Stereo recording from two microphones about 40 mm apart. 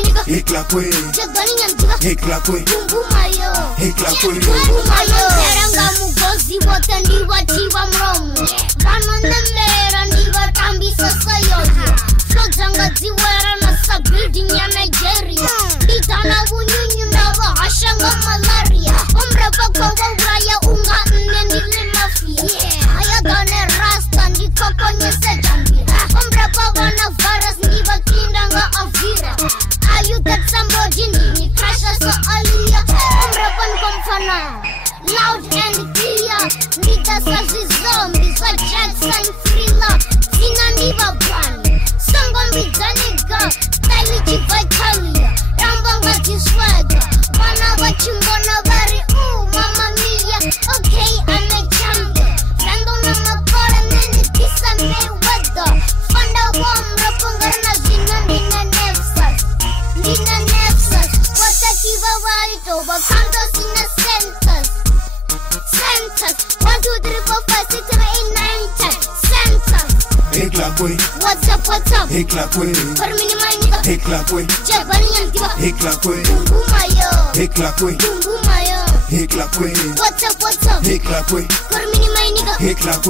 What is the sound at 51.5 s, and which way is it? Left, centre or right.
Music, centre.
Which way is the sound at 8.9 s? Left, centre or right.
Centre.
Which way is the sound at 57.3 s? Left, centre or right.
Centre.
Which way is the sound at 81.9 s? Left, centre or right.
Centre.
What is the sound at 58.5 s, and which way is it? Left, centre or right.
Music, centre.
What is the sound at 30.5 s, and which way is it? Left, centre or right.
Music, centre.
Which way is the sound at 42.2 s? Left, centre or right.
Centre.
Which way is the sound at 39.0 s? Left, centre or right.
Right.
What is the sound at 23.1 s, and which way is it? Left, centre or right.
Music, centre.